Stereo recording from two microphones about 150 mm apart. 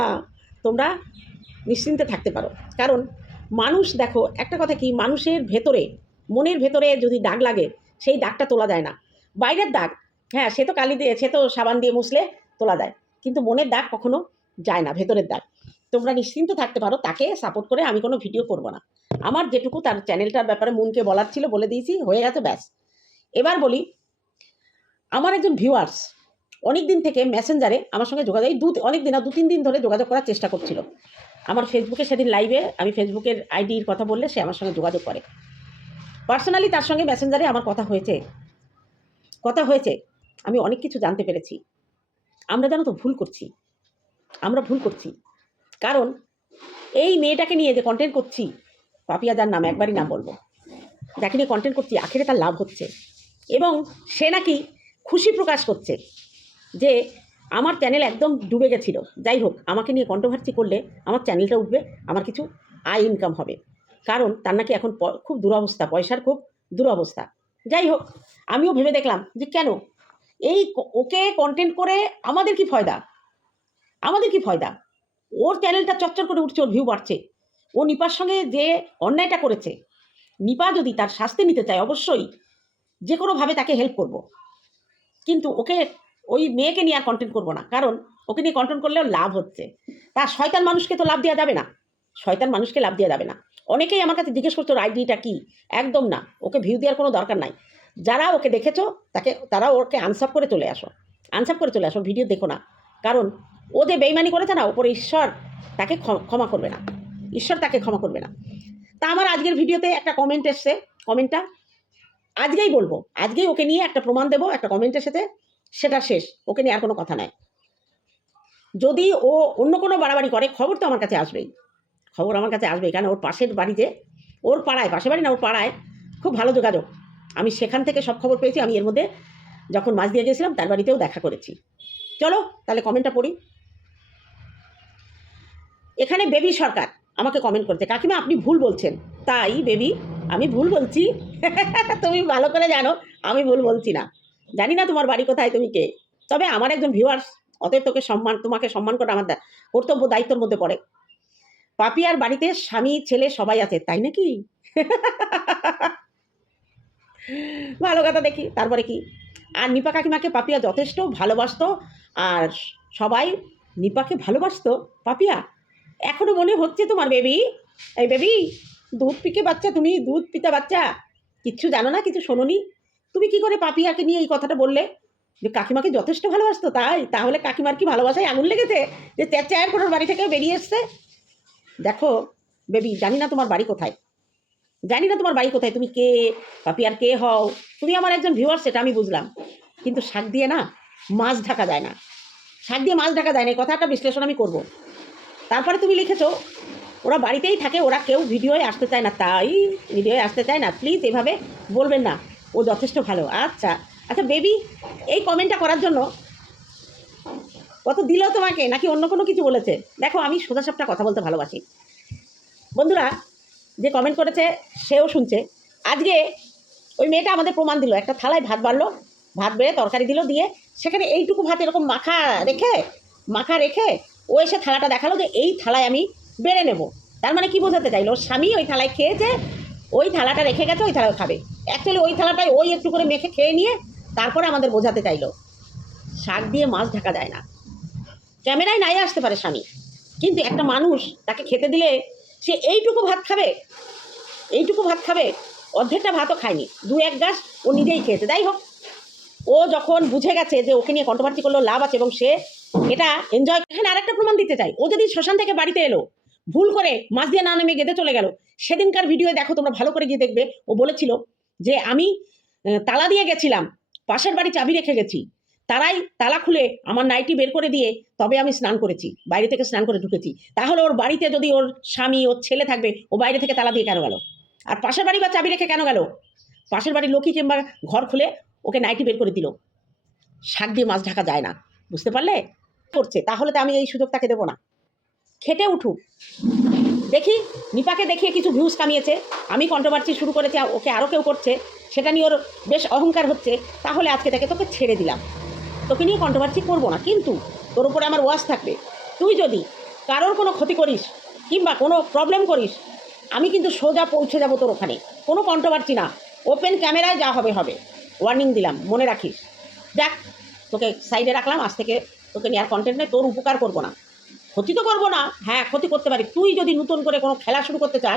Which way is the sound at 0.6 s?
10° left (ahead or behind).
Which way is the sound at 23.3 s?
10° left (ahead or behind).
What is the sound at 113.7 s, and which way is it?
Speech, 10° left (ahead or behind).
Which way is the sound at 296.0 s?
5° left (ahead or behind).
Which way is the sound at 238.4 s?
5° left (ahead or behind).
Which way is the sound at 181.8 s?
10° left (ahead or behind).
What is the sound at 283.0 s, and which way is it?
Speech, 5° left (ahead or behind).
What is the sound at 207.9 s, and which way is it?
Speech, 5° left (ahead or behind).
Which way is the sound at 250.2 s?
Centre (ahead or behind).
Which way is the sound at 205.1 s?
10° left (ahead or behind).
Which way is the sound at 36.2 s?
10° left (ahead or behind).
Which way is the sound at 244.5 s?
5° left (ahead or behind).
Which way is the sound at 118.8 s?
5° left (ahead or behind).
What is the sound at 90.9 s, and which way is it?
A woman's voice, 10° left (ahead or behind).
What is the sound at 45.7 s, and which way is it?
Speech, 10° left (ahead or behind).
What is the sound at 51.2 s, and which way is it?
Speech, 10° left (ahead or behind).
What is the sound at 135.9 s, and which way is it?
A woman's voice, 10° left (ahead or behind).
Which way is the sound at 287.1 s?
5° left (ahead or behind).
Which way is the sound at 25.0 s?
10° left (ahead or behind).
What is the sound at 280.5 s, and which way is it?
Speech, centre (ahead or behind).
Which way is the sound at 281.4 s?
20° left (ahead or behind).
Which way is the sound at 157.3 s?
10° left (ahead or behind).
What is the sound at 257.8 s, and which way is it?
A woman's voice, 10° left (ahead or behind).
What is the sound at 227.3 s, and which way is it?
A woman's voice, 10° left (ahead or behind).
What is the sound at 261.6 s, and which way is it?
A woman's voice, 5° left (ahead or behind).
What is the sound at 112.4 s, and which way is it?
A woman's voice, 10° left (ahead or behind).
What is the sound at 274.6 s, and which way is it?
Speech, 5° left (ahead or behind).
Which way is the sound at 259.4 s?
10° left (ahead or behind).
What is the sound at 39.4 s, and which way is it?
Speech, 10° left (ahead or behind).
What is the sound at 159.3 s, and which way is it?
Speech, 10° left (ahead or behind).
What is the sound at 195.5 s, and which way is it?
Speech, 5° left (ahead or behind).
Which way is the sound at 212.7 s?
5° left (ahead or behind).